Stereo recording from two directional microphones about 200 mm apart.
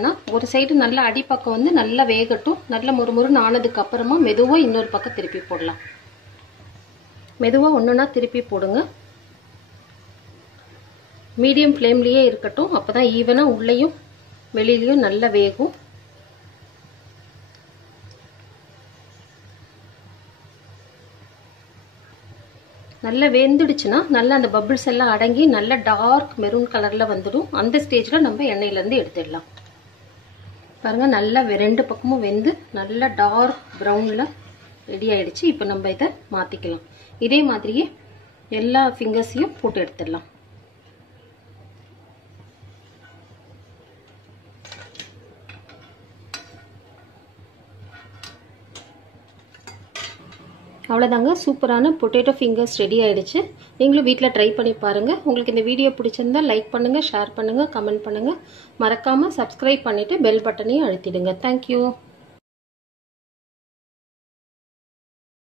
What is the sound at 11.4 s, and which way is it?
A woman's voice, 55° left (ahead or behind).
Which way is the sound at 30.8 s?
60° left (ahead or behind).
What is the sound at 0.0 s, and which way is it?
A woman's voice, 50° left (ahead or behind).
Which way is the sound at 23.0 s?
55° left (ahead or behind).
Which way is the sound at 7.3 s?
55° left (ahead or behind).